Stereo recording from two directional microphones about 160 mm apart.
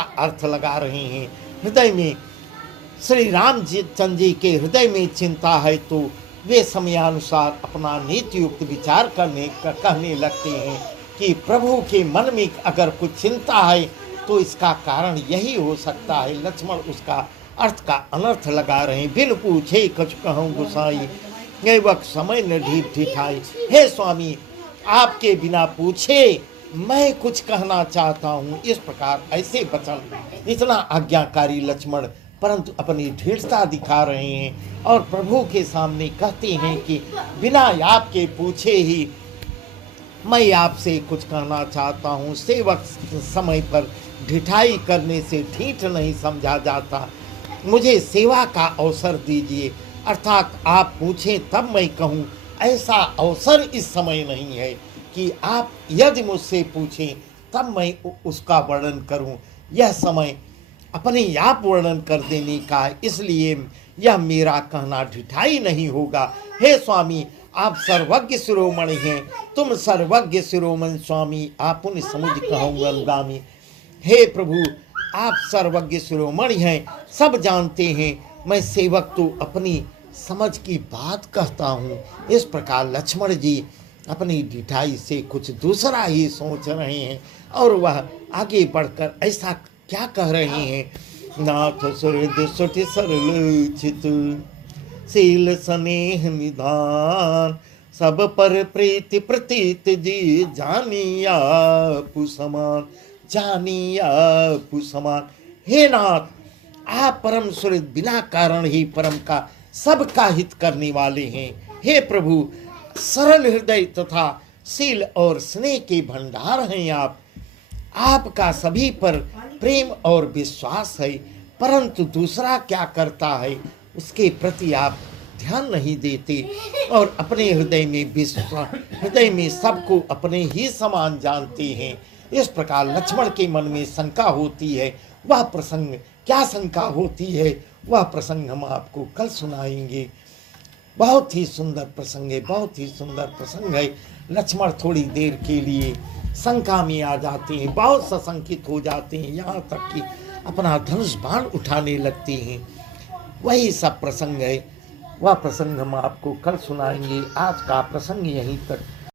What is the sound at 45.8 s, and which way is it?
Speech, 30° right (ahead or behind).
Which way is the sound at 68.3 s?
35° right (ahead or behind).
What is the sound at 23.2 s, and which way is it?
Speech, 30° right (ahead or behind).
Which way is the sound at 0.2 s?
30° right (ahead or behind).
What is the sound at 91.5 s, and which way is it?
Speech, 35° right (ahead or behind).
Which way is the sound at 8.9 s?
30° right (ahead or behind).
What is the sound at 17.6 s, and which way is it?
A man's voice, 35° right (ahead or behind).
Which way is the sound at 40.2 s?
25° right (ahead or behind).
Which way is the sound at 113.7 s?
35° right (ahead or behind).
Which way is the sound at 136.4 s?
35° right (ahead or behind).